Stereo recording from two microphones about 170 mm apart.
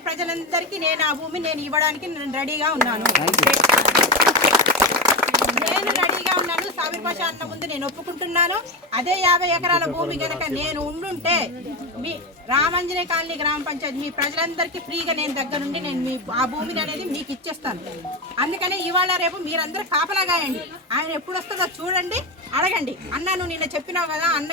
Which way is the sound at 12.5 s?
35° right (ahead or behind).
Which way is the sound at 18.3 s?
35° right (ahead or behind).